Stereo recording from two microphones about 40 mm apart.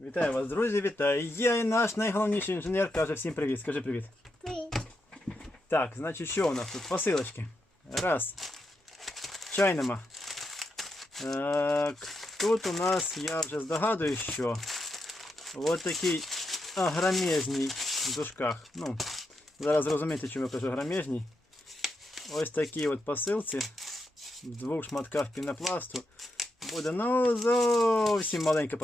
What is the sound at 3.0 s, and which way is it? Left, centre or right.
A man's voice, left.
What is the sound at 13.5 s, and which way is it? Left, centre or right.
Speech, left.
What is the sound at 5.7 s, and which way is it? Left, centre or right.
A man's voice, left.